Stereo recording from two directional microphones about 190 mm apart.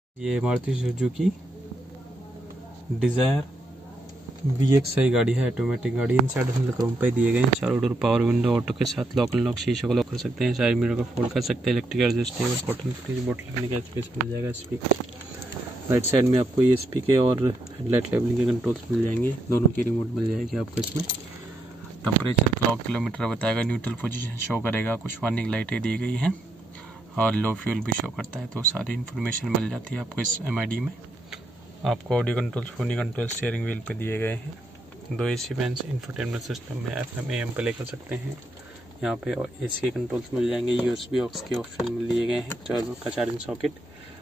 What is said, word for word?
ये Maruti Suzuki Dzire we x आई गाड़ी है, ऑटोमेटिक गाड़ी। इनसाइड हैंडल क्रोम पे दिए गए हैं, चारों डोर पावर विंडो ऑटो के साथ, लॉक एंड लॉक शीशे को लॉक कर सकते हैं, साइड मिरर को फोल्ड कर सकते हैं, इलेक्ट्रिक एडजस्टेबल बटन, फ्रिज बोतल रखने का स्पेस मिल जाएगा। स्पीकर राइट साइड में आपको ये स्पीकर और हेडलाइट लेवलिंग के कंट्रोल्स मिल जाएंगे, दोनों की रिमोट मिल जाएगी आपको इसमें। टेम्परेचर क्लॉक किलोमीटर बताएगा, न्यूट्रल पोजीशन शो करेगा, कुछ वार्निंग लाइटें दी गई हैं और लो फ्यूल भी शो करता है, तो सारी इन्फॉर्मेशन मिल जाती है आपको इस एम आई डी में। आपको audio controls, Fani control steering wheel पे दिए गए हैं। दो एसी फैंस, इंफोटेनमेंट सिस्टम में एफ एम ए एम पे लेकर सकते हैं। यहाँ पे एसी के कंट्रोल्स मिल जाएंगे, यूएसबी ऑक्स के ऑप्शन मिल दिए गए हैं, चार्जर का चार्जिंग सॉकेट,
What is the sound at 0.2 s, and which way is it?
Speech, 5° right (ahead or behind).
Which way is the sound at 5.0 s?
5° right (ahead or behind).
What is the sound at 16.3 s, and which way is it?
Speech, 15° right (ahead or behind).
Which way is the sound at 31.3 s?
Centre (ahead or behind).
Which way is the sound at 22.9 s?
5° left (ahead or behind).